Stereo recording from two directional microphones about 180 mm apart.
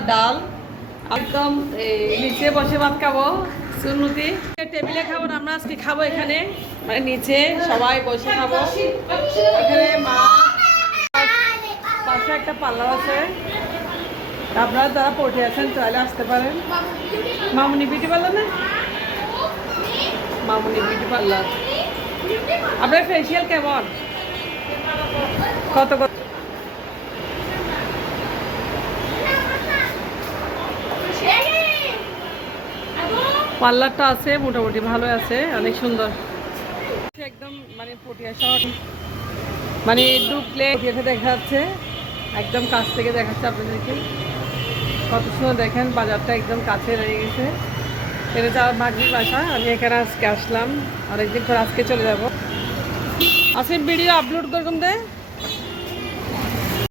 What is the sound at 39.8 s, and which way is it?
Speech, centre (ahead or behind).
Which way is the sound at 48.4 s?
Centre (ahead or behind).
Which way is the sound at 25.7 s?
10° left (ahead or behind).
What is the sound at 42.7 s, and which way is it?
Speech, 5° right (ahead or behind).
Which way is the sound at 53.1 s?
Centre (ahead or behind).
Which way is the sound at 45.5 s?
5° right (ahead or behind).